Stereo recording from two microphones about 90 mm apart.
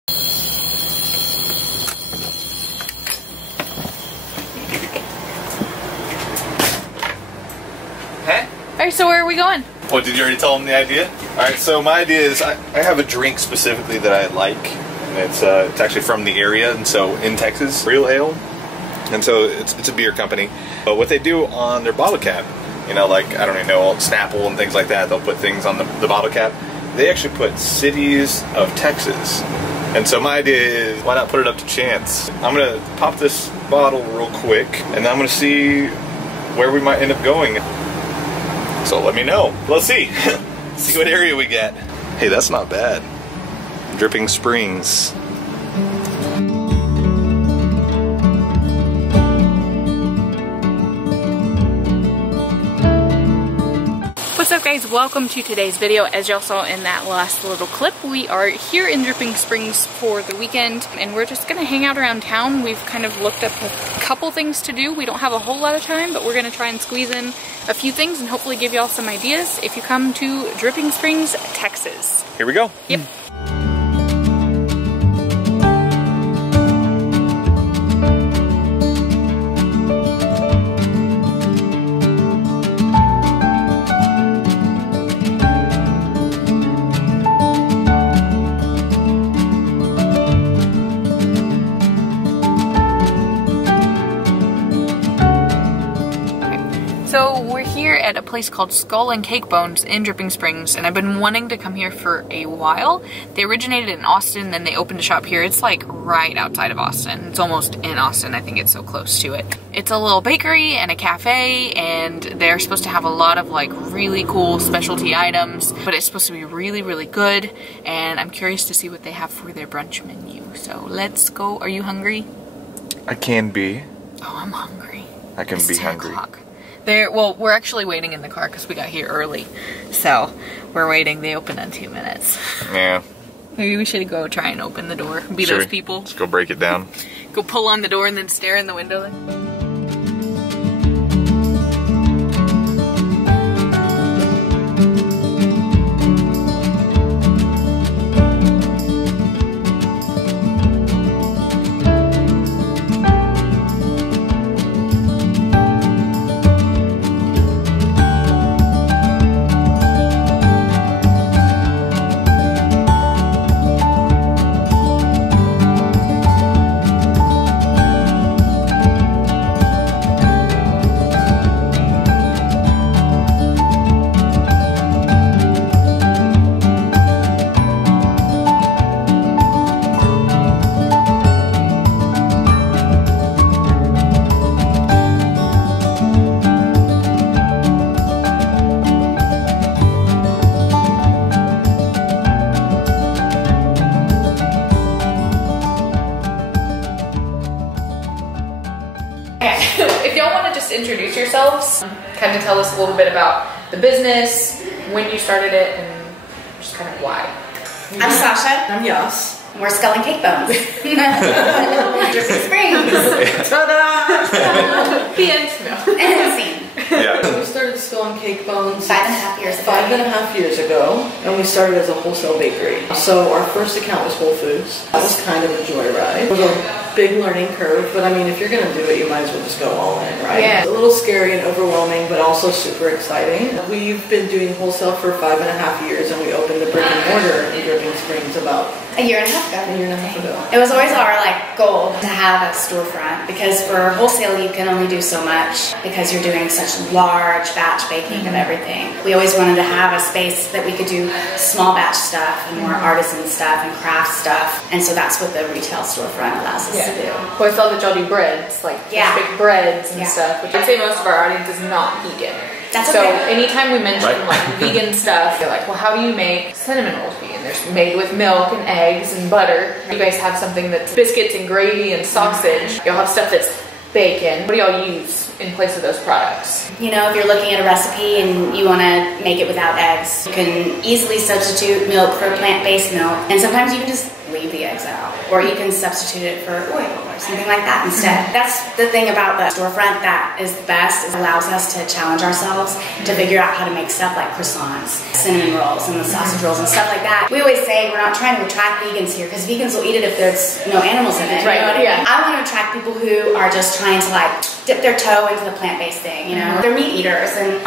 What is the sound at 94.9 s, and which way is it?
Music, centre (ahead or behind).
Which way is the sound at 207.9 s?
Centre (ahead or behind).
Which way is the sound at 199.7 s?
10° right (ahead or behind).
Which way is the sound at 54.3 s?
15° right (ahead or behind).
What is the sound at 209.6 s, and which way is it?
A woman's voice, centre (ahead or behind).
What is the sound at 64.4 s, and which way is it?
Speech, 15° right (ahead or behind).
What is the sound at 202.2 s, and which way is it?
A woman's voice, 10° right (ahead or behind).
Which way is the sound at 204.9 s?
15° right (ahead or behind).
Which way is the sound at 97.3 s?
Centre (ahead or behind).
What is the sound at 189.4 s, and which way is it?
Music, centre (ahead or behind).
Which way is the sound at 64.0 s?
5° right (ahead or behind).